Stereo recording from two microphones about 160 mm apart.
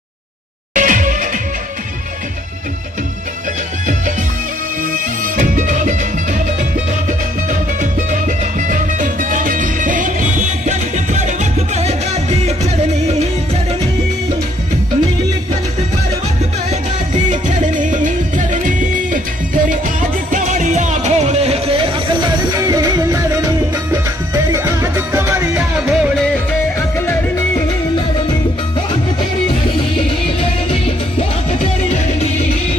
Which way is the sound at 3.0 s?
55° right (ahead or behind).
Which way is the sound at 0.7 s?
55° right (ahead or behind).